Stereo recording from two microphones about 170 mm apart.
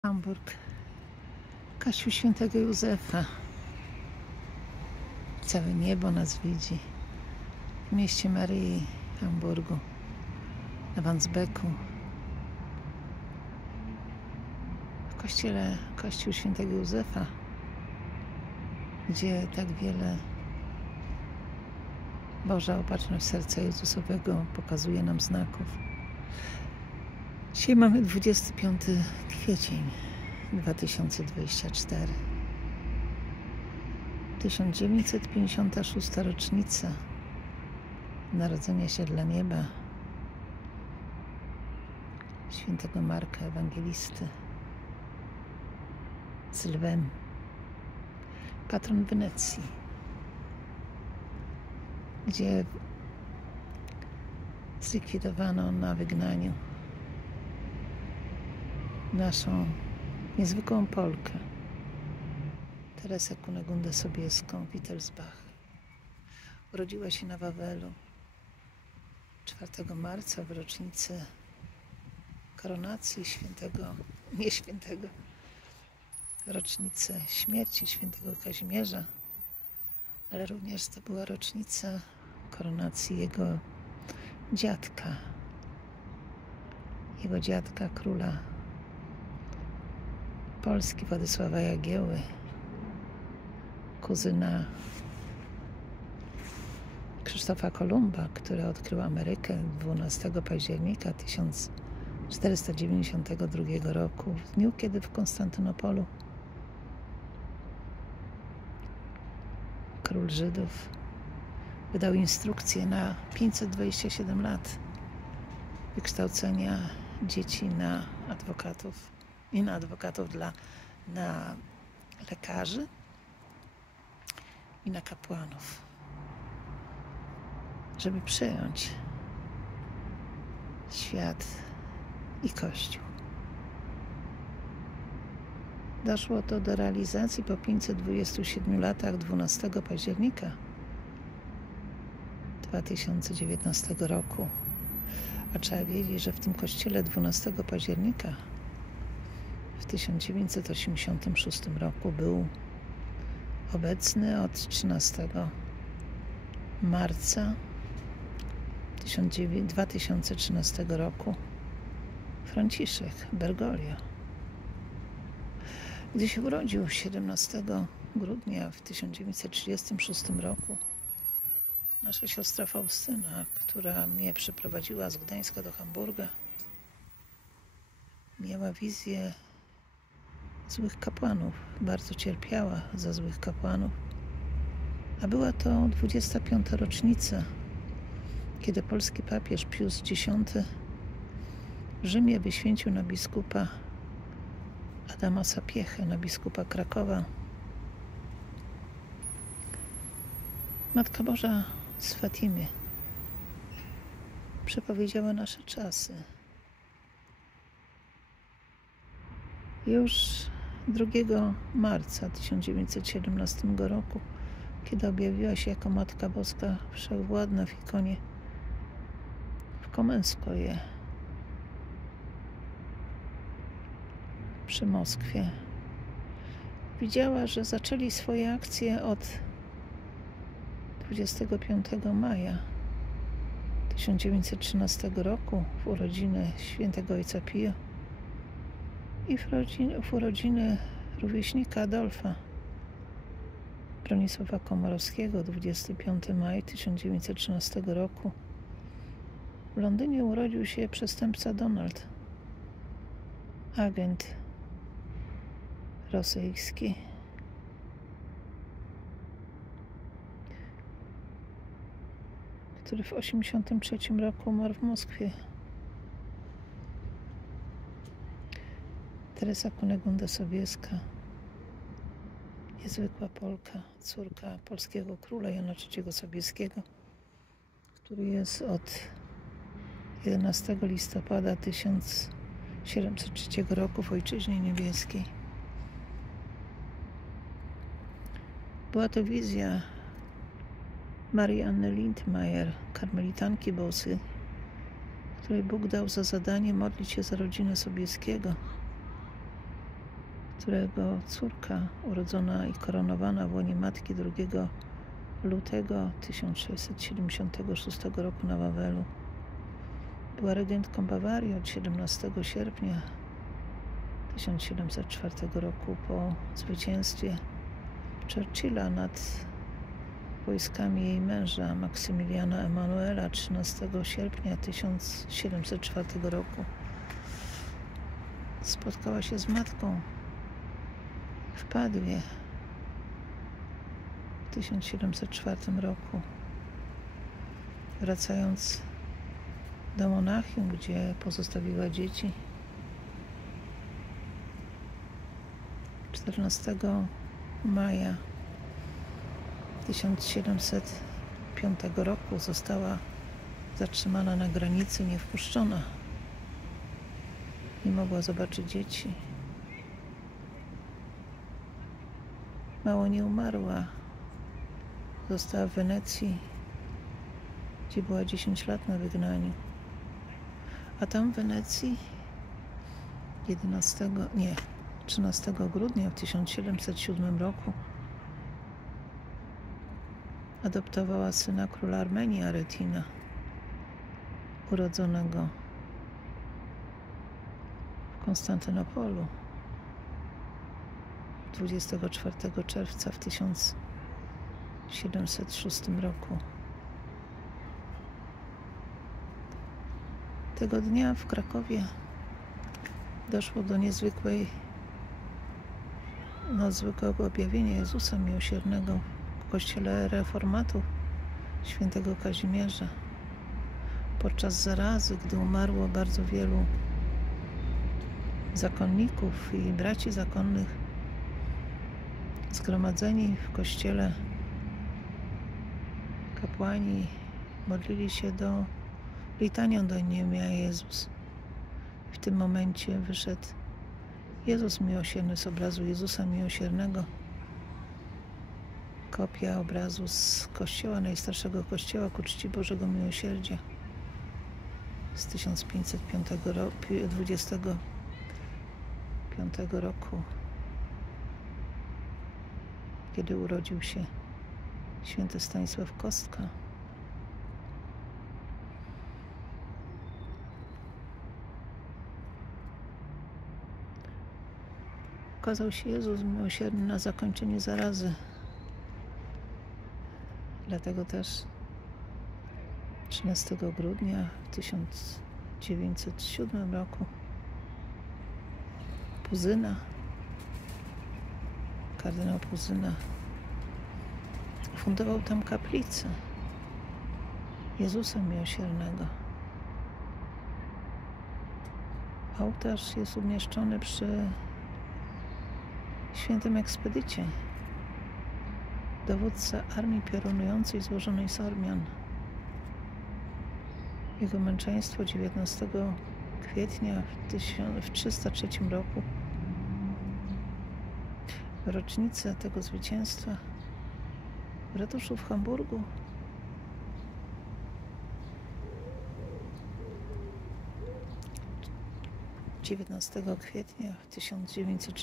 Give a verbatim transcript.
Hamburg, Kasiu Świętego Józefa. Całe niebo nas widzi. W mieście Maryi, Hamburgu, na Wandsbeku. W kościele Kościół Świętego Józefa, gdzie tak wiele Boża Opatrzność Serca Jezusowego pokazuje nam znaków. Dzisiaj mamy dwudziesty piąty kwiecień dwa tysiące dwudziesty czwarty. tysiąc dziewięćset pięćdziesiąta szósta rocznica narodzenia się dla nieba świętego Marka Ewangelisty z Lwem, patron Wenecji, gdzie zlikwidowano na wygnaniu naszą niezwykłą Polkę, Teresę Kunegundę Sobieską, Wittelsbach. Urodziła się na Wawelu czwartego marca w rocznicę koronacji świętego, nie świętego, rocznicę śmierci świętego Kazimierza, ale również to była rocznica koronacji jego dziadka, jego dziadka, króla Polski Władysława Jagieły, kuzyna Krzysztofa Kolumba, który odkrył Amerykę dwunastego października tysiąc czterysta dziewięćdziesiątego drugiego roku, w dniu, kiedy w Konstantynopolu król Żydów wydał instrukcję na pięćset dwadzieścia siedem lat wykształcenia dzieci na adwokatów, nie na adwokatów, dla, na lekarzy i na kapłanów, żeby przejąć świat i Kościół. Doszło to do realizacji po pięćset dwudziestu siedmiu latach dwunastego października dwa tysiące dziewiętnastego roku. A trzeba wiedzieć, że w tym kościele dwunastego października w tysiąc dziewięćset osiemdziesiątym szóstym roku był obecny od trzynastego marca dwa tysiące trzynastego roku Franciszek Bergoglio. Gdy się urodził siedemnastego grudnia w tysiąc dziewięćset trzydziestym szóstym roku, nasza siostra Faustyna, która mnie przyprowadziła z Gdańska do Hamburga, miała wizję złych kapłanów, bardzo cierpiała za złych kapłanów, a była to dwudziesta piąta rocznica, kiedy polski papież Pius Dziesiąty w Rzymie wyświęcił na biskupa Adama Sapiehę, na biskupa Krakowa. Matka Boża z Fatimy przepowiedziała nasze czasy. Już drugiego marca tysiąc dziewięćset siedemnastego roku, kiedy objawiła się jako Matka Boska Wszechwładna w ikonie w Komenskoje przy Moskwie, widziała, że zaczęli swoje akcje od dwudziestego piątego maja tysiąc dziewięćset trzynastego roku w urodziny świętego Ojca Pio i w urodziny, w urodziny rówieśnika Adolfa Bronisława Komorowskiego dwudziestego piątego maja tysiąc dziewięćset trzynastego roku w Londynie urodził się przestępca Donald, agent rosyjski. Który w osiemdziesiątym trzecim roku umarł w Moskwie. Teresa Kunegunda Sobieska, niezwykła Polka, córka polskiego króla Jana trzeciego Sobieskiego, który jest od jedenastego listopada tysiąc siedemset trzeciego roku w Ojczyźnie Niebieskiej. Była to wizja Marii Anny Lindmayer, karmelitanki boskiej, której Bóg dał za zadanie modlić się za rodzinę Sobieskiego, którego córka urodzona i koronowana w łonie matki drugiego lutego tysiąc sześćset siedemdziesiątego szóstego roku na Wawelu była regentką Bawarii od siedemnastego sierpnia tysiąc siedemset czwartego roku po zwycięstwie Churchilla nad wojskami jej męża Maksymiliana Emanuela trzynastego sierpnia tysiąc siedemset czwartego roku. Spotkała się z matką w Padwie w tysiąc siedemset czwartym roku. Wracając do Monachium, gdzie pozostawiła dzieci, czternastego maja tysiąc siedemset piątego roku została zatrzymana na granicy, nie wpuszczona. Nie mogła zobaczyć dzieci. Mało nie umarła. Została w Wenecji, gdzie była dziesięć lat na wygnaniu. A tam w Wenecji jedenastego, nie, trzynastego grudnia w tysiąc siedemset siódmym roku adoptowała syna króla Armenii Aretina, urodzonego w Konstantynopolu dwudziestego czwartego czerwca w tysiąc siedemset szóstym roku. Tego dnia w Krakowie doszło do niezwykłej, nadzwykłego objawienia Jezusa Miłosiernego w kościele reformatów świętego Kazimierza. Podczas zarazy, gdy umarło bardzo wielu zakonników i braci zakonnych, zgromadzeni w kościele kapłani modlili się do litanią do imienia Jezus. W tym momencie wyszedł Jezus Miłosierny z obrazu Jezusa Miłosiernego. Kopia obrazu z kościoła, najstarszego kościoła ku czci Bożego Miłosierdzia z tysiąc pięćset dwudziestego piątego roku, kiedy urodził się święty Stanisław Kostka. Ukazał się Jezus Miłosierny na zakończenie zarazy. Dlatego też trzynastego grudnia w tysiąc dziewięćset siódmym roku Puzyna, kardynał Puzyna, fundował tam kaplicę Jezusa Miłosiernego. Ołtarz jest umieszczony przy świętym ekspedycie, dowódca armii piorunującej złożonej z Ormian. Jego męczeństwo dziewiętnastego kwietnia w trzysta trzecim roku. W rocznicę tego zwycięstwa w ratuszu w Hamburgu dziewiętnastego kwietnia w tysiąc dziewięćset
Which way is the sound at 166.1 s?
Centre (ahead or behind).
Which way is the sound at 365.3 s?
Centre (ahead or behind).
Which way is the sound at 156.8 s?
Centre (ahead or behind).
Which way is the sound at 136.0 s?
5° left (ahead or behind).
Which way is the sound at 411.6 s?
Centre (ahead or behind).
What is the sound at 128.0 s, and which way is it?
Speech, centre (ahead or behind).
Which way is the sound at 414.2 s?
Centre (ahead or behind).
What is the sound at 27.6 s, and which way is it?
Speech, 10° left (ahead or behind).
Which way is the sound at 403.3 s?
Centre (ahead or behind).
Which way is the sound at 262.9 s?
Centre (ahead or behind).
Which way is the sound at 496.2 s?
Centre (ahead or behind).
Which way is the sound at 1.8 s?
5° left (ahead or behind).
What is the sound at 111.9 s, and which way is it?
Speech, centre (ahead or behind).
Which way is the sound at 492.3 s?
Centre (ahead or behind).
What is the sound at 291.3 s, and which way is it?
Speech, centre (ahead or behind).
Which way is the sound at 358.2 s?
Centre (ahead or behind).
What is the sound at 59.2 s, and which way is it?
Speech, 5° left (ahead or behind).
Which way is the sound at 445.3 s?
Centre (ahead or behind).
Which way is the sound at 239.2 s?
Centre (ahead or behind).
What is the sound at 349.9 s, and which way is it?
Speech, 5° left (ahead or behind).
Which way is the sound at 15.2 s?
5° left (ahead or behind).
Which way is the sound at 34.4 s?
5° left (ahead or behind).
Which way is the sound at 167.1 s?
Centre (ahead or behind).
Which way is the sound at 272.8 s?
Centre (ahead or behind).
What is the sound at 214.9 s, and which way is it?
Speech, centre (ahead or behind).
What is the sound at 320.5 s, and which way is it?
Speech, centre (ahead or behind).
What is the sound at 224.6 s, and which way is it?
Speech, centre (ahead or behind).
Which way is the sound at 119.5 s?
Centre (ahead or behind).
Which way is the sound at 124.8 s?
Centre (ahead or behind).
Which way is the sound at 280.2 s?
Centre (ahead or behind).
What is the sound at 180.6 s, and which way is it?
Speech, centre (ahead or behind).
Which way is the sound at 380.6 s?
Centre (ahead or behind).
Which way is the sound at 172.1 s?
Centre (ahead or behind).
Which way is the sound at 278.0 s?
15° left (ahead or behind).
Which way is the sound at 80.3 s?
5° left (ahead or behind).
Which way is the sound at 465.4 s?
Centre (ahead or behind).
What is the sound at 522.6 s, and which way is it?
Speech, centre (ahead or behind).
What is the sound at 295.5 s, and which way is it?
Speech, centre (ahead or behind).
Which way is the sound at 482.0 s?
Centre (ahead or behind).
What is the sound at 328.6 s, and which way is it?
Speech, centre (ahead or behind).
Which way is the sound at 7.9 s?
5° left (ahead or behind).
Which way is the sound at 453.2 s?
Centre (ahead or behind).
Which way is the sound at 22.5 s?
5° left (ahead or behind).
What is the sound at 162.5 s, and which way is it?
Speech, centre (ahead or behind).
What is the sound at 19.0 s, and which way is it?
Speech, 10° left (ahead or behind).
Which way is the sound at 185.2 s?
Centre (ahead or behind).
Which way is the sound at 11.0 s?
5° left (ahead or behind).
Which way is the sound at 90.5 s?
5° left (ahead or behind).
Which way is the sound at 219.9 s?
Centre (ahead or behind).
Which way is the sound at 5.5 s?
5° left (ahead or behind).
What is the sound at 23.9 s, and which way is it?
Speech, 10° left (ahead or behind).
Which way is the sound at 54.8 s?
5° left (ahead or behind).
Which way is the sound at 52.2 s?
5° left (ahead or behind).